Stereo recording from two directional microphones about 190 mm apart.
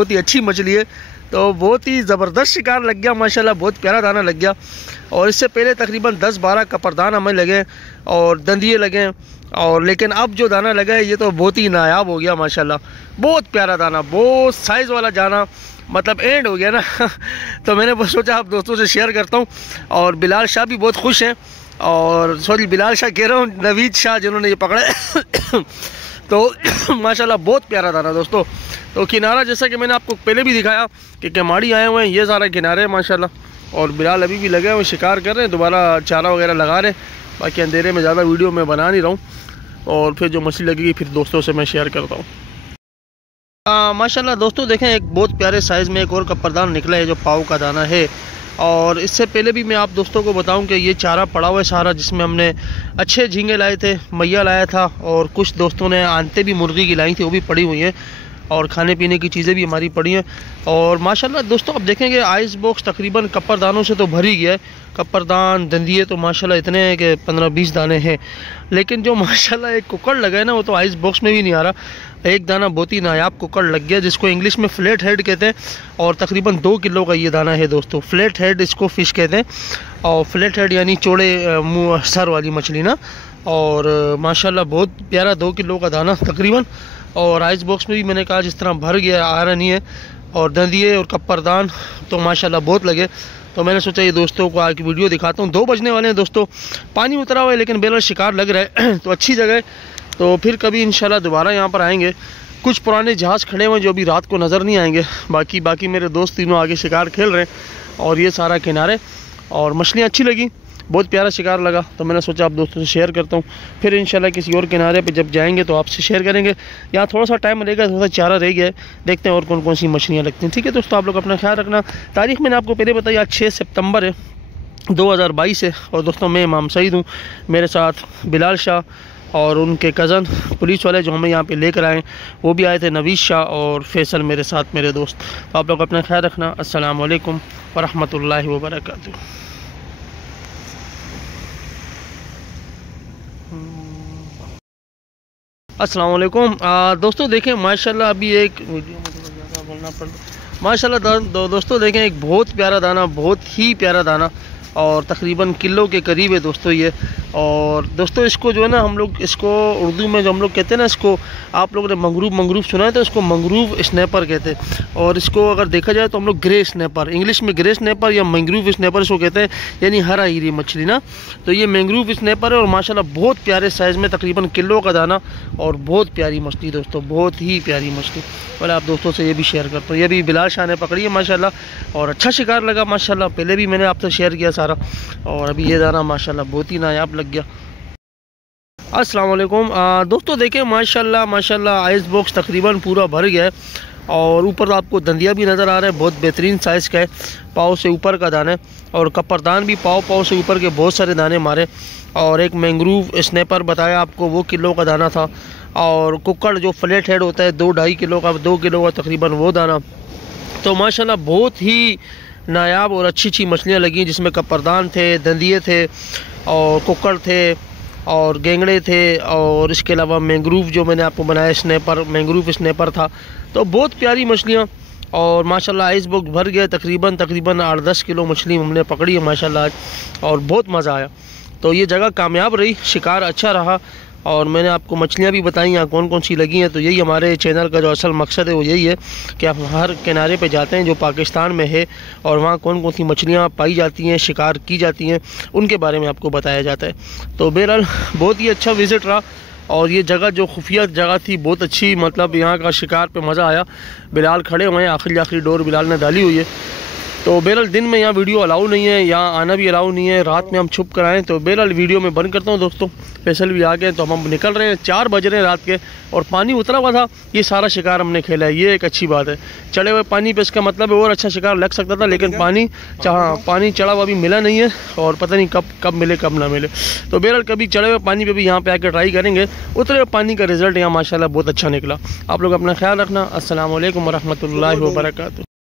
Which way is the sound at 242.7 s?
15° left (ahead or behind).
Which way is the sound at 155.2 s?
5° right (ahead or behind).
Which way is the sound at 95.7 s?
Centre (ahead or behind).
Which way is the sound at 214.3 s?
25° left (ahead or behind).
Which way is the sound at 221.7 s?
10° left (ahead or behind).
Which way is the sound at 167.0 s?
Centre (ahead or behind).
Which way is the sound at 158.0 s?
5° right (ahead or behind).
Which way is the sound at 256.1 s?
Centre (ahead or behind).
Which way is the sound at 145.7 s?
5° right (ahead or behind).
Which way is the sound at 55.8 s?
Centre (ahead or behind).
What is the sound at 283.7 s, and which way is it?
Speech, centre (ahead or behind).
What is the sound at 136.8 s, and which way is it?
Speech, centre (ahead or behind).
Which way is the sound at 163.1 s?
20° left (ahead or behind).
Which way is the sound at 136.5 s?
15° left (ahead or behind).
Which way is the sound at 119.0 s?
Centre (ahead or behind).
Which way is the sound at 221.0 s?
25° left (ahead or behind).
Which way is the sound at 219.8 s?
5° left (ahead or behind).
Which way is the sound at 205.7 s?
5° right (ahead or behind).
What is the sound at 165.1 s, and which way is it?
Speech, 5° right (ahead or behind).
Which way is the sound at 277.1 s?
Centre (ahead or behind).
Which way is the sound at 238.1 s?
10° left (ahead or behind).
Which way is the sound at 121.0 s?
5° left (ahead or behind).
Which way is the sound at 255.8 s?
20° left (ahead or behind).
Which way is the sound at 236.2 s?
Centre (ahead or behind).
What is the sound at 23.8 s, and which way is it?
Speech, 5° right (ahead or behind).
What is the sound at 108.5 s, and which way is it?
Speech, centre (ahead or behind).